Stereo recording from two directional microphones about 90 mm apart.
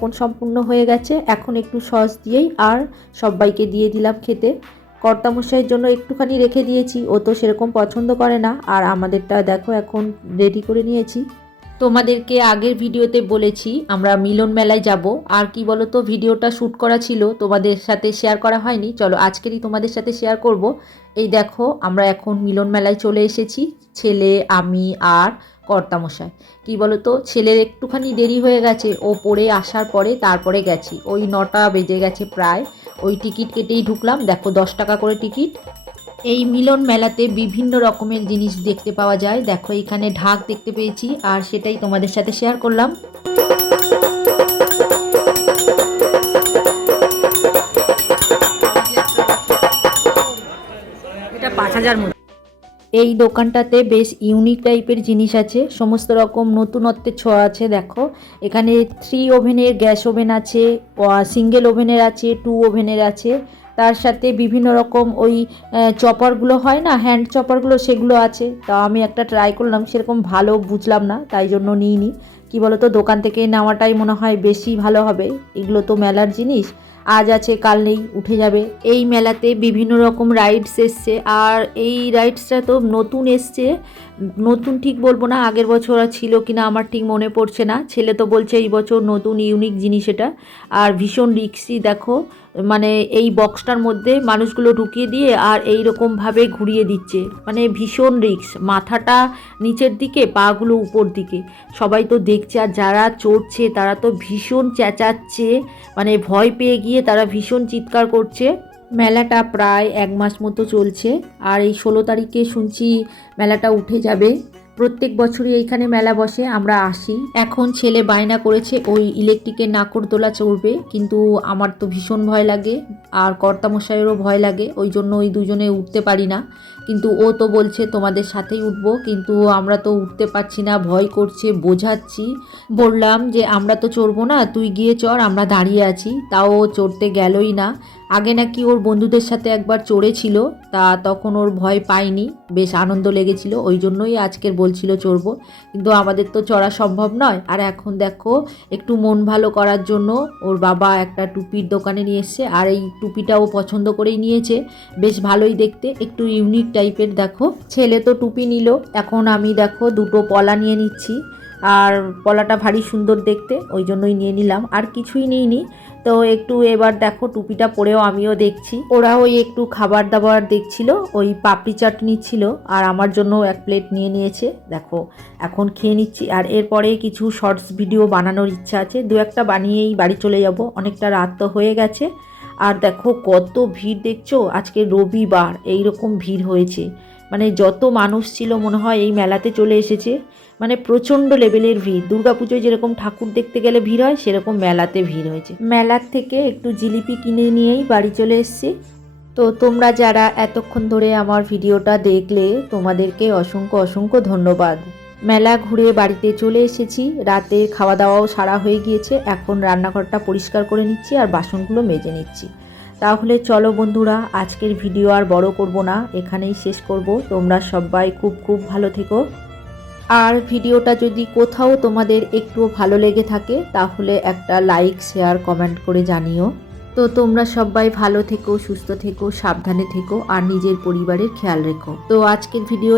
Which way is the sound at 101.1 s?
20° left (ahead or behind).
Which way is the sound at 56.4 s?
30° left (ahead or behind).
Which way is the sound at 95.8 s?
5° left (ahead or behind).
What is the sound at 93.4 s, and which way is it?
Speech, 20° left (ahead or behind).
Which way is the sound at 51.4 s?
35° right (ahead or behind).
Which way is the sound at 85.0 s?
15° left (ahead or behind).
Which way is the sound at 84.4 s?
Centre (ahead or behind).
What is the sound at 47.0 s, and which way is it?
Music, 45° right (ahead or behind).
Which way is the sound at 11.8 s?
65° left (ahead or behind).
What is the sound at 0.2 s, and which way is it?
A woman's voice, 35° left (ahead or behind).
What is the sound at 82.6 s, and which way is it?
Speech, centre (ahead or behind).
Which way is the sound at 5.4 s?
30° left (ahead or behind).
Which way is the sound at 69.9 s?
40° left (ahead or behind).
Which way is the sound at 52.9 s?
65° left (ahead or behind).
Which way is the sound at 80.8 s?
25° left (ahead or behind).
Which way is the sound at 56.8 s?
45° left (ahead or behind).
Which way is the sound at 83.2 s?
25° left (ahead or behind).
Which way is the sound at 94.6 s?
5° left (ahead or behind).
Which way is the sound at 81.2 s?
35° left (ahead or behind).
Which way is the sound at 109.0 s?
60° left (ahead or behind).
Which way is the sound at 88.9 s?
15° left (ahead or behind).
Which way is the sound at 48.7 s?
55° left (ahead or behind).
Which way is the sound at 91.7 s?
25° left (ahead or behind).